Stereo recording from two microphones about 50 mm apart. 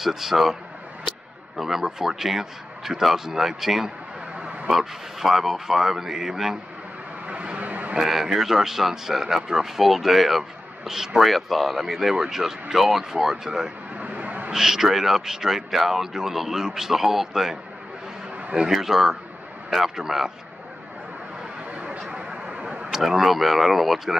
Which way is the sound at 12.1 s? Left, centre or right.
Centre.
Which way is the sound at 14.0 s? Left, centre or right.
Right.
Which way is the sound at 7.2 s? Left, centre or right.
Right.